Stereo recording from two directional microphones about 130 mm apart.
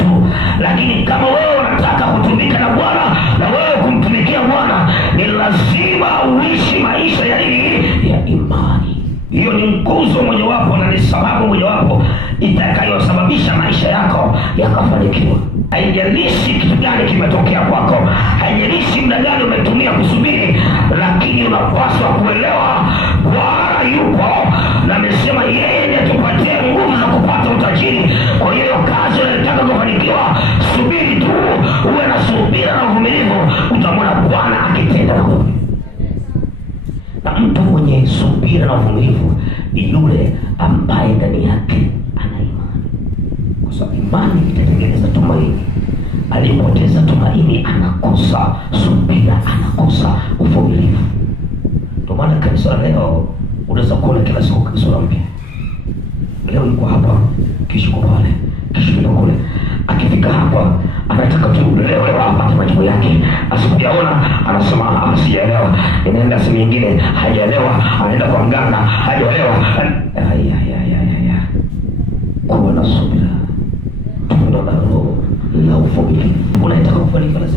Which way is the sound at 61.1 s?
35° left (ahead or behind).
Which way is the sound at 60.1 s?
35° left (ahead or behind).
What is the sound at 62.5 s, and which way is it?
Beatboxing, 35° left (ahead or behind).